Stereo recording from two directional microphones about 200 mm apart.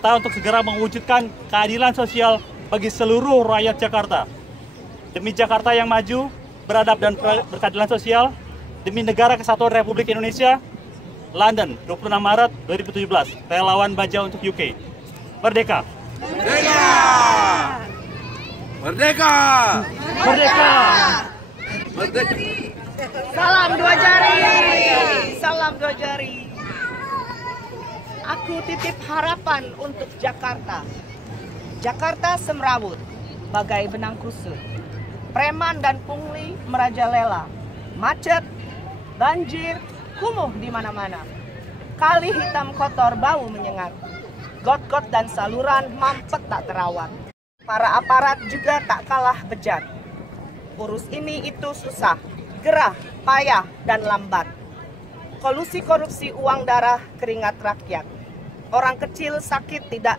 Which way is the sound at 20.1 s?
10° right (ahead or behind).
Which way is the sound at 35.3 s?
Centre (ahead or behind).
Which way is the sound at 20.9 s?
15° left (ahead or behind).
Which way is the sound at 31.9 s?
Centre (ahead or behind).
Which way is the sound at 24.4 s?
10° right (ahead or behind).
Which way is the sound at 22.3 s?
45° right (ahead or behind).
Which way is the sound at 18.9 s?
5° left (ahead or behind).